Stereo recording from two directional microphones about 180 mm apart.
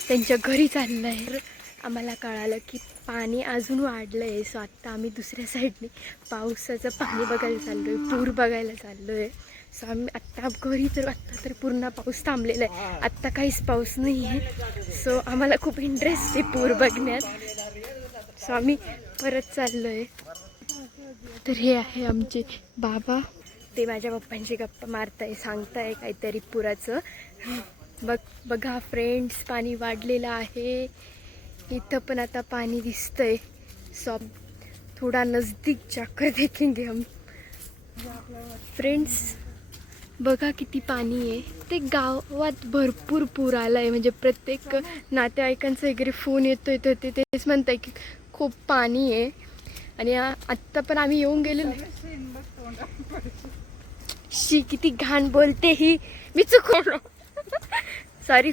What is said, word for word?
त्यांच्या घरी चाललं आहे. आम्हाला कळालं की पाणी अजून वाढलं आहे. सो आत्ता आम्ही दुसऱ्या साईडने पावसाचं पाणी बघायला चाललो आहे, पूर बघायला चाललो आहे. सो आम्ही आत्ता घरी तर आत्ता तर पूर्ण पाऊस थांबलेला आहे, आत्ता काहीच पाऊस नाही आहे. सो आम्हाला खूप इंटरेस्ट आहे पूर बघण्यात. सो आम्ही परत चाललो आहे. तर हे आहे आमचे बाबा, ते माझ्या पप्पांशी गप्पा मारताय, सांगताय काहीतरी पुराचं. बघ बघा फ्रेंड्स, पाणी वाढलेलं आहे. इथं पण आता पाणी दिसतंय. सो थोडा नजदीक जाकर देखेंगे हम. फ्रेंड्स बघा किती पाणी आहे. ते गावात भरपूर पूर आला आहे, म्हणजे प्रत्येक नातेवाईकांचा वगैरे फोन येतोय तर ते तेच म्हणताय की खूप पाणी आहे. आणि आत्ता पण आम्ही येऊन गेलेलो. शी किती घाण बोलते ही, मी चुकवलो, सॉरी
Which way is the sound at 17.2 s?
60° left (ahead or behind).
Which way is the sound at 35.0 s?
15° left (ahead or behind).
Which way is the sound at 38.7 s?
10° left (ahead or behind).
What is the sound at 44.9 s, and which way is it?
Speech, centre (ahead or behind).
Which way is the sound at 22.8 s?
45° left (ahead or behind).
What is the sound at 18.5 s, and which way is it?
Speech, 10° left (ahead or behind).